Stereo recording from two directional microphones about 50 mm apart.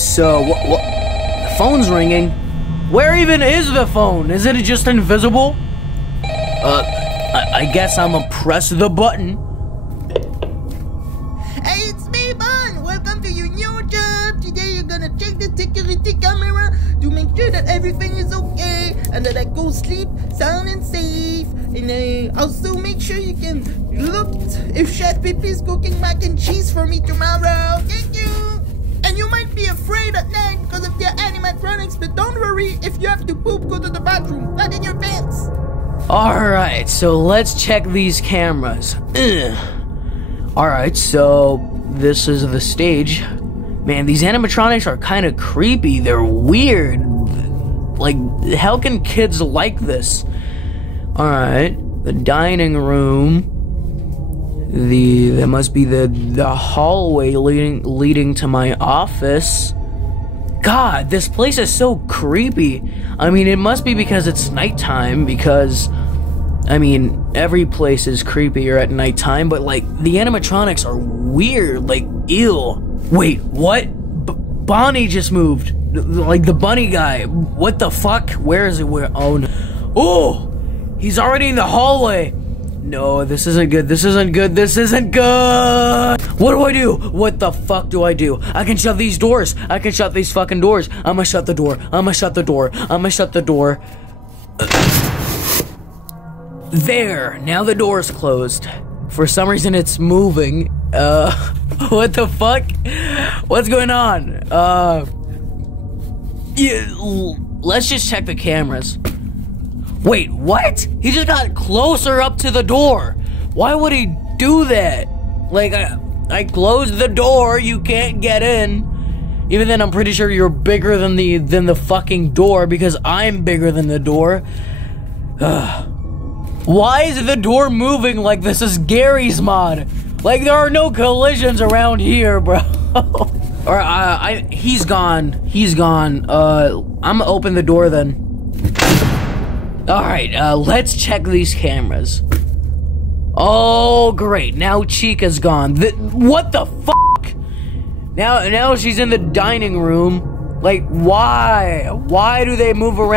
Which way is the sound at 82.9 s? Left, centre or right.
Left.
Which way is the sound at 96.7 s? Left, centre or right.
Left.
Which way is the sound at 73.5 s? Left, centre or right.
Left.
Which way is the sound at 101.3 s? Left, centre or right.
Left.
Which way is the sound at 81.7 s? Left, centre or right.
Left.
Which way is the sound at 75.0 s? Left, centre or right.
Left.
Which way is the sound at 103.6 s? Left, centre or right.
Left.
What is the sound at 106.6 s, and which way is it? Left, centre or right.
Speech, left.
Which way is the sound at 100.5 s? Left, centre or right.
Left.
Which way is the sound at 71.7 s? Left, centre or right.
Left.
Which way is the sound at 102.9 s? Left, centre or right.
Left.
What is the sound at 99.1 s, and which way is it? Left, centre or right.
Speech, left.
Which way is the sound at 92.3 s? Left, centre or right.
Left.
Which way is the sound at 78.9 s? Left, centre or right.
Left.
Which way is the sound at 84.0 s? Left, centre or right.
Centre.